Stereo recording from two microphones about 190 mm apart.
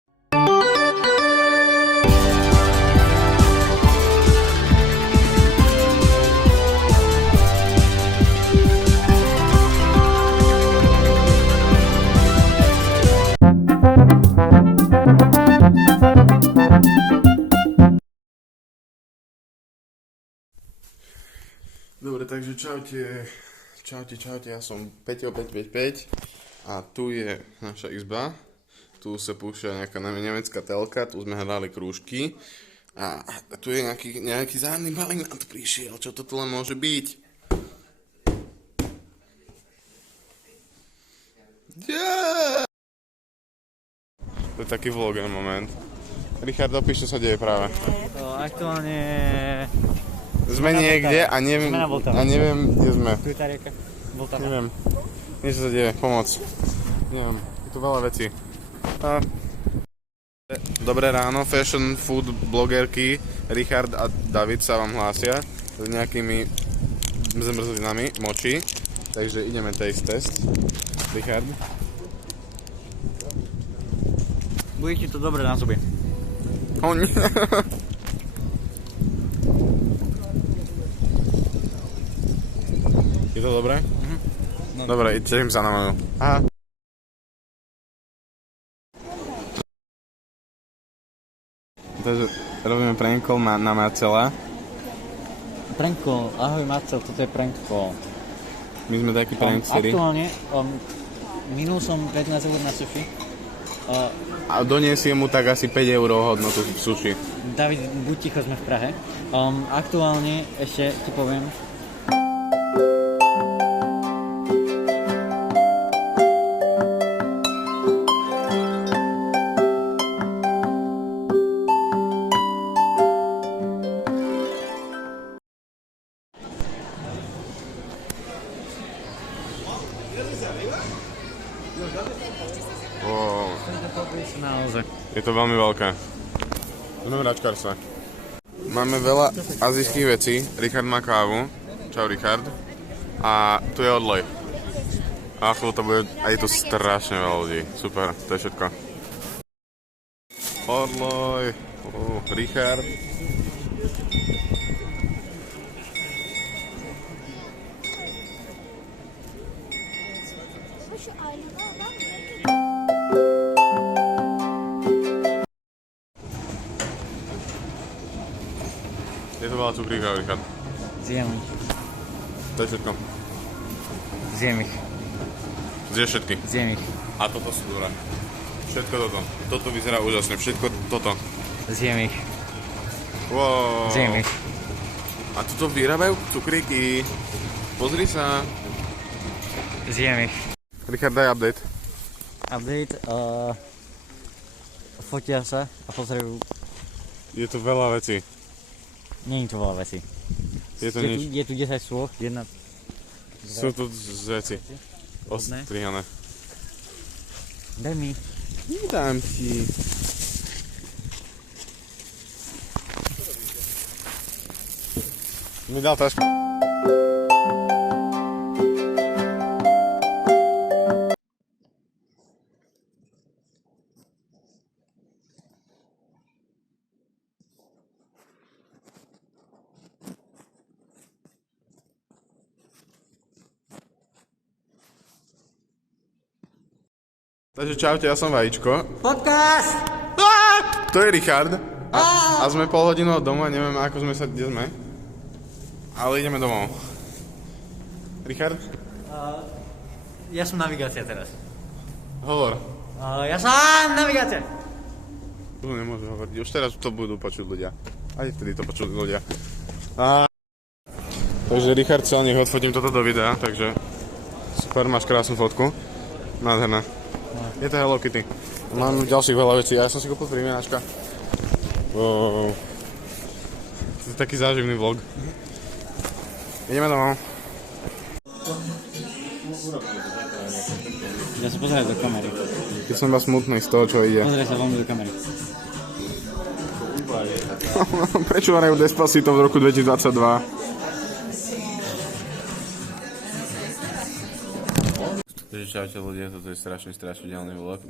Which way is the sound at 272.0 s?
35° left (ahead or behind).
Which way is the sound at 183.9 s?
15° left (ahead or behind).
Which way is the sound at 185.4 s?
Centre (ahead or behind).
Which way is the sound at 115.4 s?
Centre (ahead or behind).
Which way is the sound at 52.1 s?
Centre (ahead or behind).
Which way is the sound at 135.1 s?
10° left (ahead or behind).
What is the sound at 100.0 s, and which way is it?
Speech, 30° left (ahead or behind).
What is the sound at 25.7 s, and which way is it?
Speech, 55° left (ahead or behind).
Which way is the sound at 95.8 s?
25° left (ahead or behind).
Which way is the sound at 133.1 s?
15° right (ahead or behind).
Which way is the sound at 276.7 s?
5° left (ahead or behind).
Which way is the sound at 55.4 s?
10° left (ahead or behind).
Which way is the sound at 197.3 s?
35° left (ahead or behind).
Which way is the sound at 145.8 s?
20° left (ahead or behind).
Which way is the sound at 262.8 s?
5° left (ahead or behind).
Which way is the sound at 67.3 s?
5° right (ahead or behind).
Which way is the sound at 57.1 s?
30° left (ahead or behind).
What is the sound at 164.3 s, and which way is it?
Music, 15° right (ahead or behind).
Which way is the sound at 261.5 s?
25° left (ahead or behind).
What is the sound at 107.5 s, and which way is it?
Speech, 40° left (ahead or behind).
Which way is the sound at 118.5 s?
Centre (ahead or behind).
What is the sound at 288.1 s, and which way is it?
Speech, 15° right (ahead or behind).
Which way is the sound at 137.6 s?
25° left (ahead or behind).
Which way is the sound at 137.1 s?
30° left (ahead or behind).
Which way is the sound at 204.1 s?
Centre (ahead or behind).